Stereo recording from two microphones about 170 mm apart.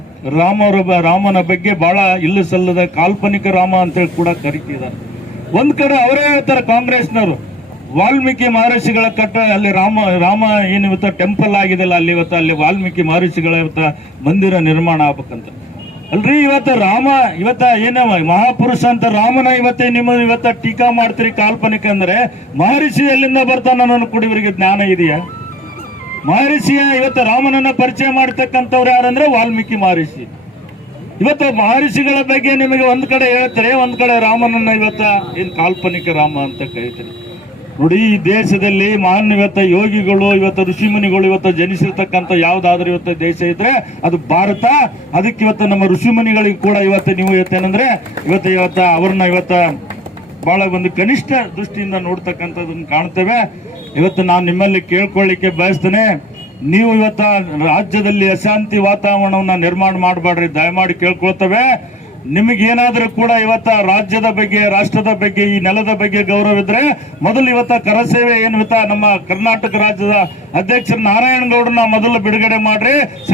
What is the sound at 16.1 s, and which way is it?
A man's voice, 40° left (ahead or behind).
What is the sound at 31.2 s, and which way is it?
A man's voice, 40° left (ahead or behind).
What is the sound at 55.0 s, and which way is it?
A man's voice, 40° left (ahead or behind).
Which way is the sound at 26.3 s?
40° left (ahead or behind).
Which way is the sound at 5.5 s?
40° left (ahead or behind).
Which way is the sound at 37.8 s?
40° left (ahead or behind).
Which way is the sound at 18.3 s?
40° left (ahead or behind).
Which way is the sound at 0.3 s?
40° left (ahead or behind).